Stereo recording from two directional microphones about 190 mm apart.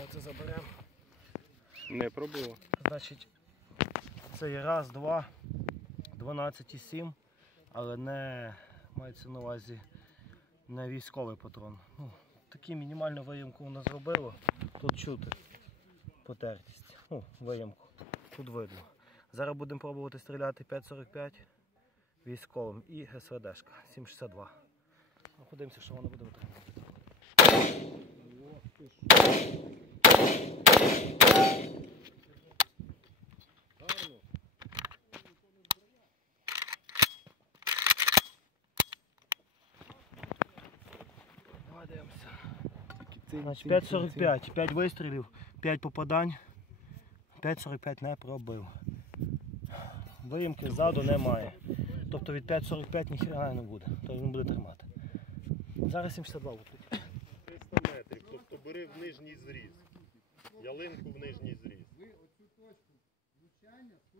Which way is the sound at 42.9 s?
10° right (ahead or behind).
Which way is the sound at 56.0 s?
25° left (ahead or behind).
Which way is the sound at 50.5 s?
35° left (ahead or behind).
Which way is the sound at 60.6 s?
55° left (ahead or behind).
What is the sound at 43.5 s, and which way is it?
Speech, 30° left (ahead or behind).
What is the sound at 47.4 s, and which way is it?
Speech, 50° left (ahead or behind).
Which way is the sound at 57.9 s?
60° left (ahead or behind).